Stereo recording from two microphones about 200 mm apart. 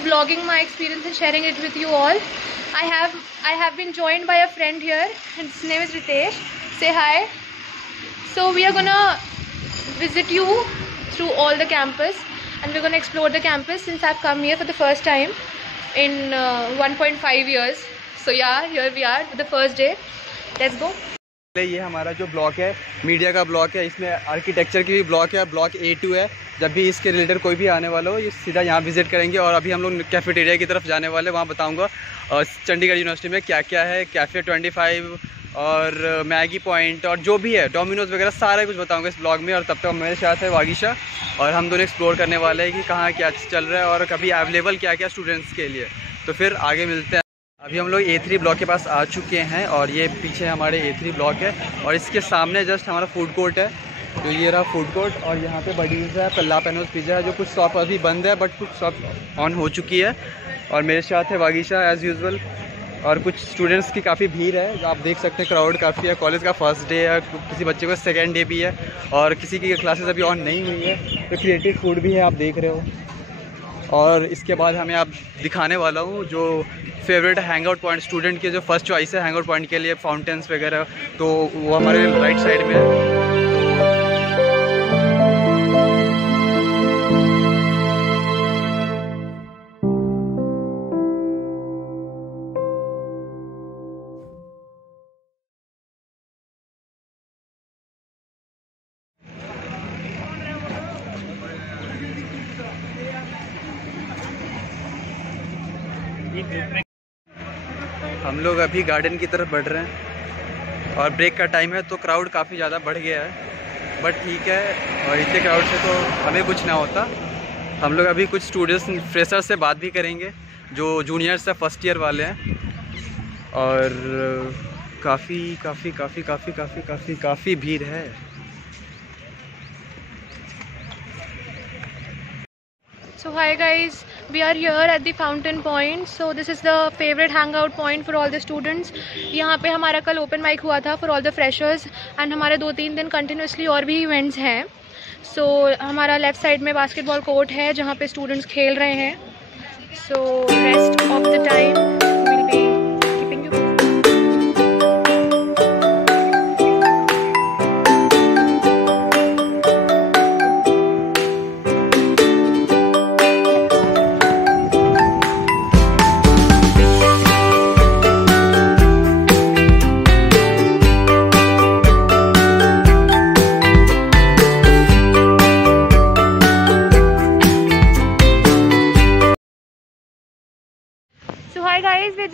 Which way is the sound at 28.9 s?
15° left (ahead or behind).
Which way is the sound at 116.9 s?
15° left (ahead or behind).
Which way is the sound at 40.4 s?
15° left (ahead or behind).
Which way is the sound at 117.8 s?
15° left (ahead or behind).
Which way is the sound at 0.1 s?
15° right (ahead or behind).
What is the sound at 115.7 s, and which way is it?
Speech, centre (ahead or behind).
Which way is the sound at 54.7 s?
15° left (ahead or behind).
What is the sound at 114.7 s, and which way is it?
Speech, 55° right (ahead or behind).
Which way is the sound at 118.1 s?
Centre (ahead or behind).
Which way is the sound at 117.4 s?
35° left (ahead or behind).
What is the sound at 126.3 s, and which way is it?
Speech, 15° left (ahead or behind).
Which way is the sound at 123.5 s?
Centre (ahead or behind).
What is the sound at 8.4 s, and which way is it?
A woman's voice, centre (ahead or behind).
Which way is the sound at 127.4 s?
Centre (ahead or behind).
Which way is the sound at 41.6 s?
Centre (ahead or behind).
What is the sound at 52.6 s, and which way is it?
Speech, 15° left (ahead or behind).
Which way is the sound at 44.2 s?
Centre (ahead or behind).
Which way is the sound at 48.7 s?
15° left (ahead or behind).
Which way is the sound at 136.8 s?
5° right (ahead or behind).